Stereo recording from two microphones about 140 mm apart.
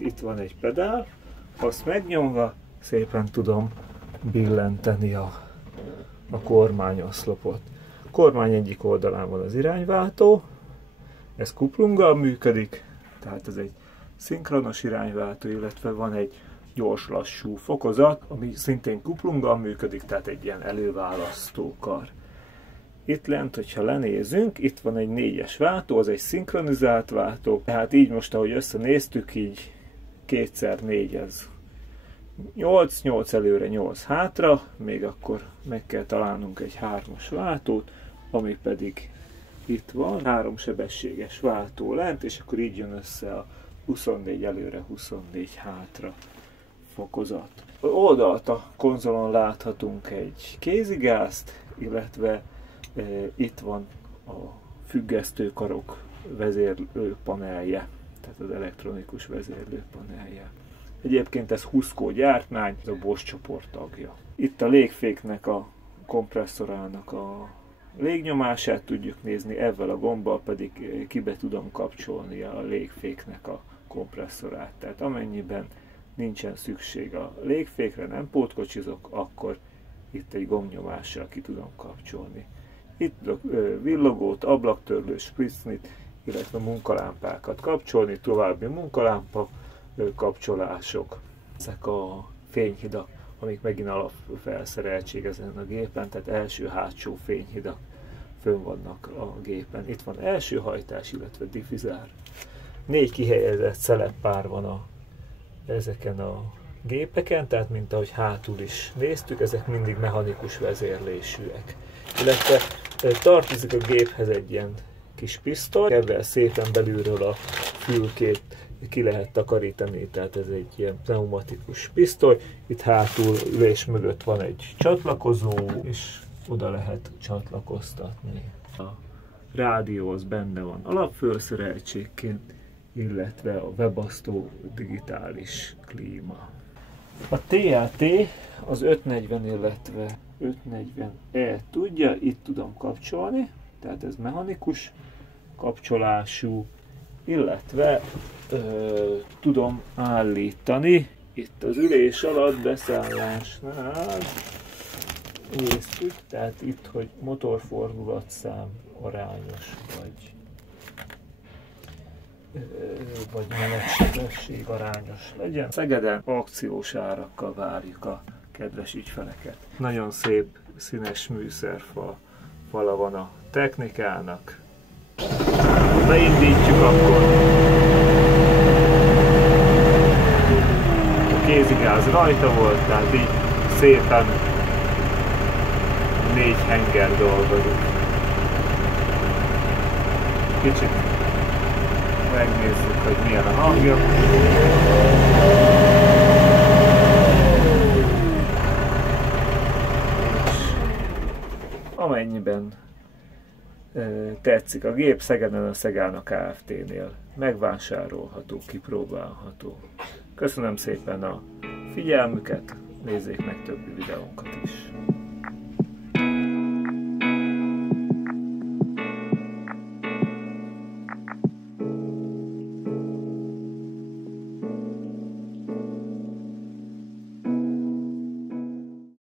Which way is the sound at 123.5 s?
30° right (ahead or behind).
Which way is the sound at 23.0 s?
15° right (ahead or behind).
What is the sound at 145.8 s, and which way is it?
Speech, 60° right (ahead or behind).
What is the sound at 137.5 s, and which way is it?
Speech, 35° right (ahead or behind).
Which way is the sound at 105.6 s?
35° right (ahead or behind).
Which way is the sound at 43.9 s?
25° right (ahead or behind).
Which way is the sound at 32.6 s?
15° right (ahead or behind).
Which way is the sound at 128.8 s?
20° right (ahead or behind).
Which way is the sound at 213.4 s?
Centre (ahead or behind).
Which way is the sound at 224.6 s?
Centre (ahead or behind).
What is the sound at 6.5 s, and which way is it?
Speech, 30° right (ahead or behind).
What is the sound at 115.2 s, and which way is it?
Speech, 30° right (ahead or behind).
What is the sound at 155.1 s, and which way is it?
Pigeon, 65° right (ahead or behind).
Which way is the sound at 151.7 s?
15° right (ahead or behind).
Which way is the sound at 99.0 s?
25° right (ahead or behind).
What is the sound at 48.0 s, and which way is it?
Speech, 30° right (ahead or behind).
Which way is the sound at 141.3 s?
25° right (ahead or behind).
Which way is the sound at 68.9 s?
15° right (ahead or behind).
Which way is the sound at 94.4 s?
25° right (ahead or behind).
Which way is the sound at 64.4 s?
15° right (ahead or behind).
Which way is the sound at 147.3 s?
40° right (ahead or behind).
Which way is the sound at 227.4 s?
Centre (ahead or behind).